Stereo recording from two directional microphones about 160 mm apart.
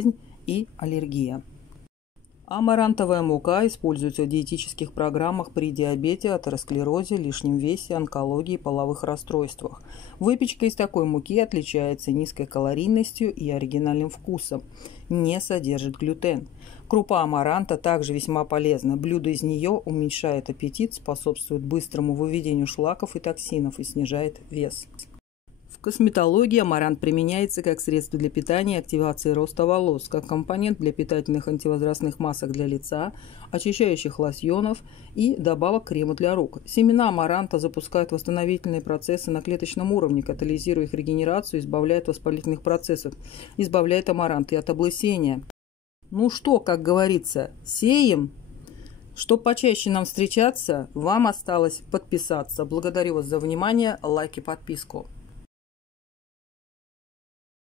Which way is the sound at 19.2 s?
40° left (ahead or behind).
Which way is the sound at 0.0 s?
40° left (ahead or behind).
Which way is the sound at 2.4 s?
30° left (ahead or behind).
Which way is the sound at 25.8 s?
50° left (ahead or behind).